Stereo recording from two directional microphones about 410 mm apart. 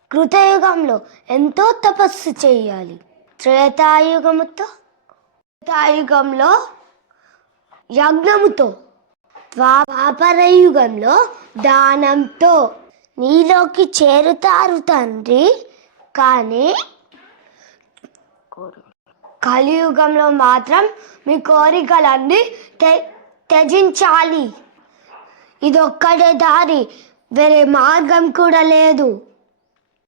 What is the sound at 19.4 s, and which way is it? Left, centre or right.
A woman's voice, right.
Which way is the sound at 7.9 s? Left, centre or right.
Right.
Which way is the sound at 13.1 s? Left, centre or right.
Right.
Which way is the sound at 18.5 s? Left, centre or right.
Left.